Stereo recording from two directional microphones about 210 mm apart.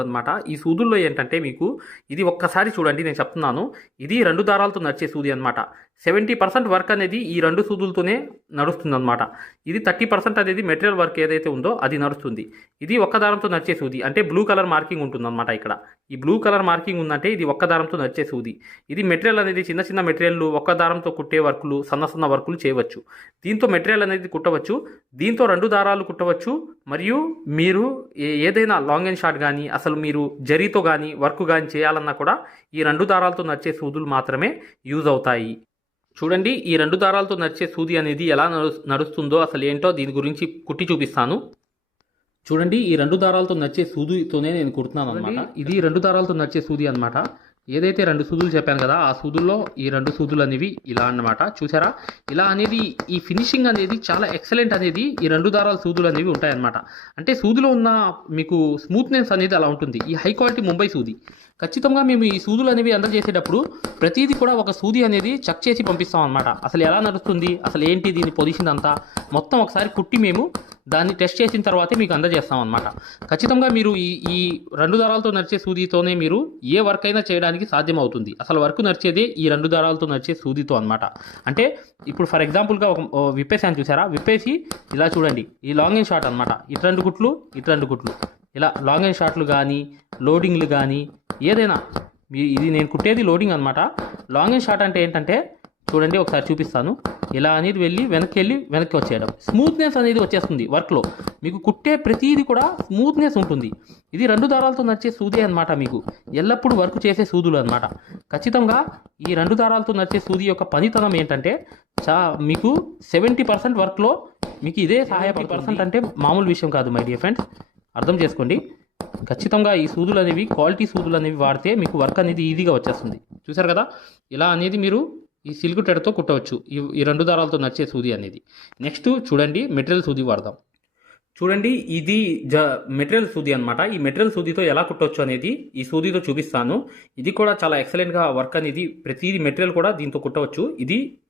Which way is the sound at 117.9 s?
40° left (ahead or behind).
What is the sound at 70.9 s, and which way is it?
A man's voice, 40° left (ahead or behind).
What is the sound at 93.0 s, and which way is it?
A man's voice, 40° left (ahead or behind).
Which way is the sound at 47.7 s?
40° left (ahead or behind).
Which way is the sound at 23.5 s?
Centre (ahead or behind).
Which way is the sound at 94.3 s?
40° left (ahead or behind).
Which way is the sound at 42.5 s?
35° left (ahead or behind).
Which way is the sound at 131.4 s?
10° left (ahead or behind).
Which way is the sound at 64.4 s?
40° left (ahead or behind).